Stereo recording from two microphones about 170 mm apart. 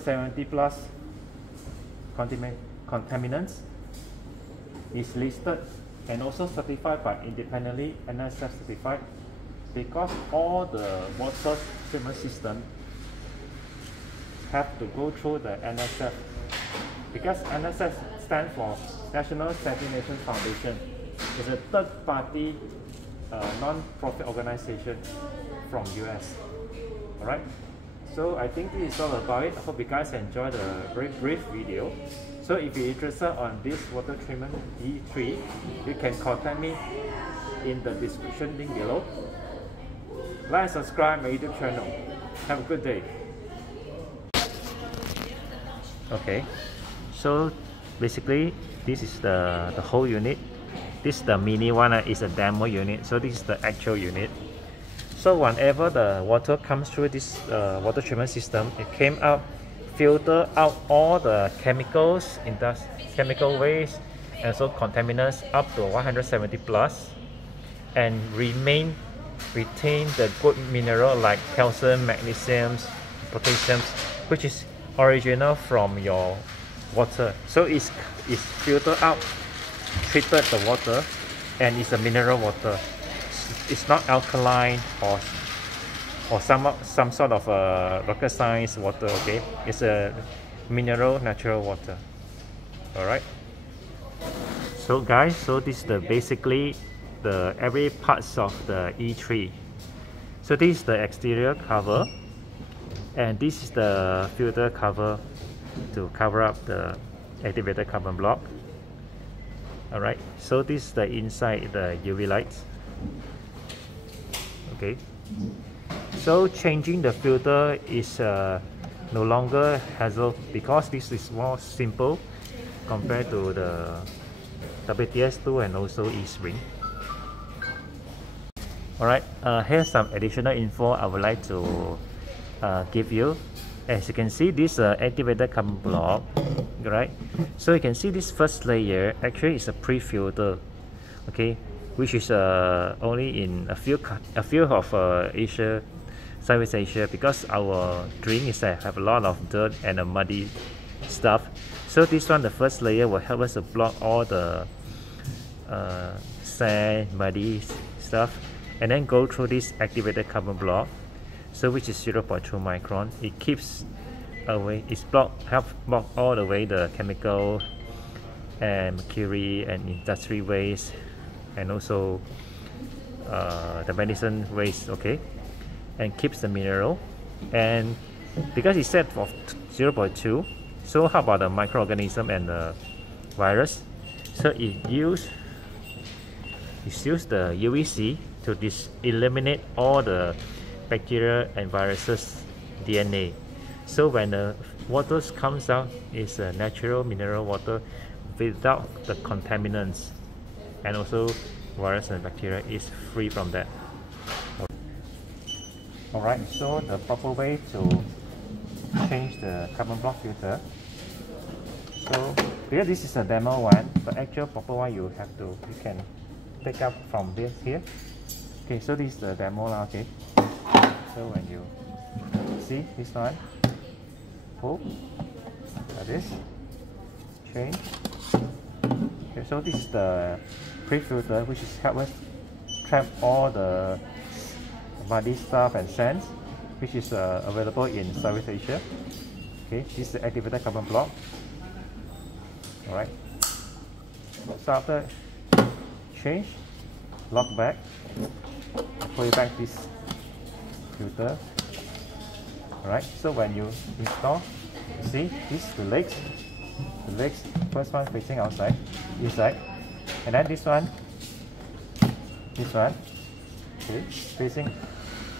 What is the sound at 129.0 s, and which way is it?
Speech, centre (ahead or behind).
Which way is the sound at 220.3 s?
40° right (ahead or behind).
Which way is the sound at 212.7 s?
15° left (ahead or behind).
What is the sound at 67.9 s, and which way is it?
Speech, centre (ahead or behind).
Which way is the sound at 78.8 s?
Centre (ahead or behind).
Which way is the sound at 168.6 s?
5° right (ahead or behind).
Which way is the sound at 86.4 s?
Centre (ahead or behind).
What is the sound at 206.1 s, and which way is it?
Speech, 20° left (ahead or behind).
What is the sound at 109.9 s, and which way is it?
Speech, centre (ahead or behind).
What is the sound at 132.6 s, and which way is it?
Music, 15° right (ahead or behind).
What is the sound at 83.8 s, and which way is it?
Speech, centre (ahead or behind).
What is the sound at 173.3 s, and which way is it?
Speech, 5° right (ahead or behind).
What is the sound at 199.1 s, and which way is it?
Speech, centre (ahead or behind).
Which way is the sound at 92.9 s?
5° right (ahead or behind).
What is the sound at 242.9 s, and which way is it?
Speech, 10° left (ahead or behind).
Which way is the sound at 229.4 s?
15° left (ahead or behind).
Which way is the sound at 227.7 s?
30° right (ahead or behind).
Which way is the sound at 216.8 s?
15° left (ahead or behind).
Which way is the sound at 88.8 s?
5° right (ahead or behind).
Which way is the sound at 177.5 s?
10° right (ahead or behind).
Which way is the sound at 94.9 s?
5° left (ahead or behind).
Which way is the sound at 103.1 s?
Centre (ahead or behind).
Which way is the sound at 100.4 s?
Centre (ahead or behind).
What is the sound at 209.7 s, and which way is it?
Speech, 15° left (ahead or behind).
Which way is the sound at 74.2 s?
10° right (ahead or behind).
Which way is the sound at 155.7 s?
5° right (ahead or behind).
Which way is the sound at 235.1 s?
15° left (ahead or behind).